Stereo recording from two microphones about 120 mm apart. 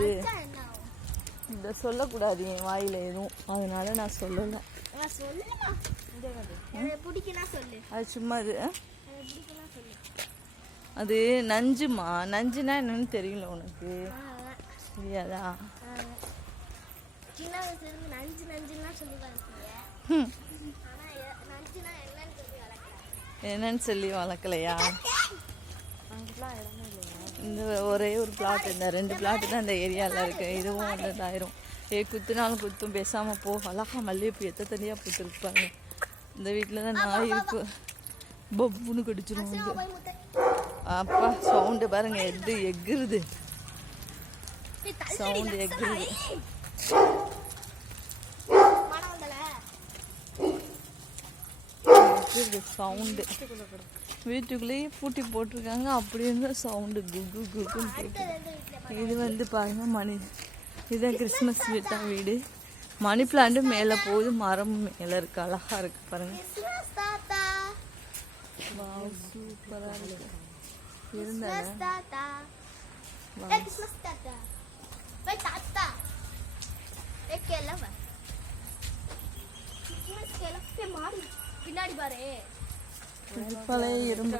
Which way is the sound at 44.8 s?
Centre (ahead or behind).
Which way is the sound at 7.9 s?
25° right (ahead or behind).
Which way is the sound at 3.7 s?
25° left (ahead or behind).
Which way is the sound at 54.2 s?
Centre (ahead or behind).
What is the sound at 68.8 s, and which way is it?
Speech, 45° right (ahead or behind).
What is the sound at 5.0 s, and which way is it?
Speech, 50° right (ahead or behind).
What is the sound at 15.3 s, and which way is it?
Speech, 5° right (ahead or behind).